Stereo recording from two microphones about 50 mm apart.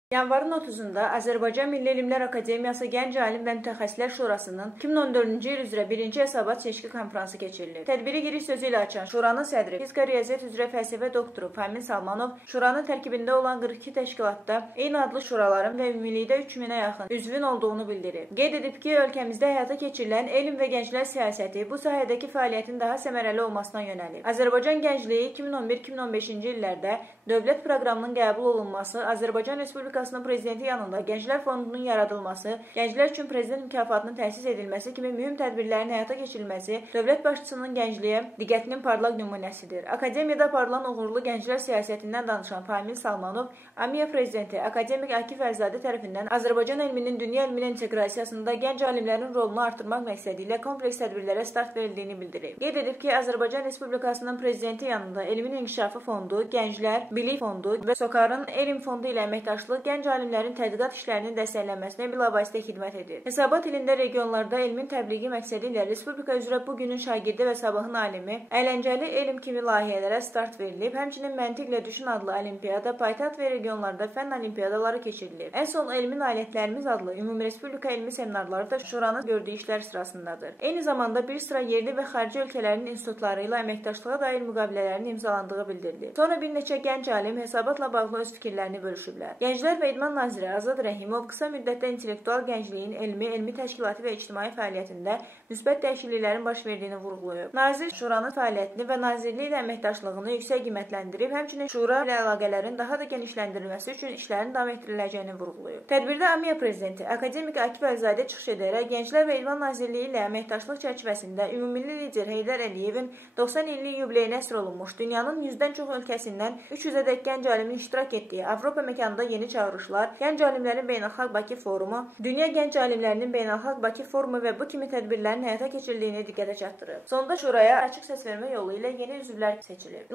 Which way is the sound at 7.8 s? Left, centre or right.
Right.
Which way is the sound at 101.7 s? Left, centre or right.
Right.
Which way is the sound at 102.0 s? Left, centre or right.
Right.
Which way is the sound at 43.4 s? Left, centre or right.
Right.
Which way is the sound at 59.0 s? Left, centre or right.
Right.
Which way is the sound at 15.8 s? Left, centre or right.
Right.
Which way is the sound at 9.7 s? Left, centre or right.
Right.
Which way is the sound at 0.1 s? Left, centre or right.
Right.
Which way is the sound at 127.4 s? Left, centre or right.
Right.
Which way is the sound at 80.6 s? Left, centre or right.
Right.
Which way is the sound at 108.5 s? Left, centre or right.
Right.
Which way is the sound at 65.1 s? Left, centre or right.
Right.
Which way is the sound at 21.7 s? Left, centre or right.
Right.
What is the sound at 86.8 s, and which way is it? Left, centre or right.
A woman's voice, right.